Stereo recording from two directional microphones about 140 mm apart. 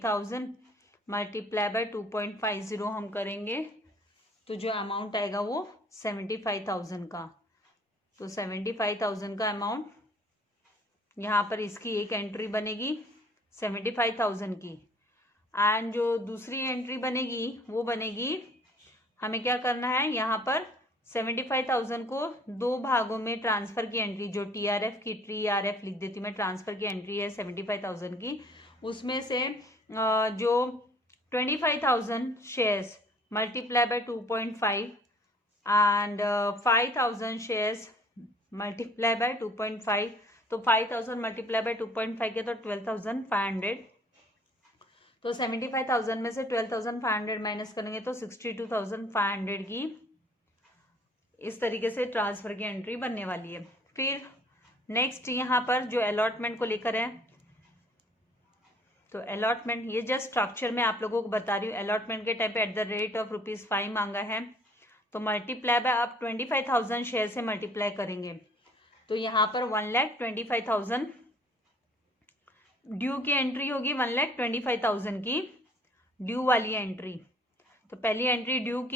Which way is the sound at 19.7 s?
20° left (ahead or behind).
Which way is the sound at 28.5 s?
35° left (ahead or behind).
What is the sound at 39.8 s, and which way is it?
A woman's voice, 20° left (ahead or behind).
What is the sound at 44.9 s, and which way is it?
A woman's voice, 40° left (ahead or behind).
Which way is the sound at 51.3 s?
15° left (ahead or behind).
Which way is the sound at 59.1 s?
15° left (ahead or behind).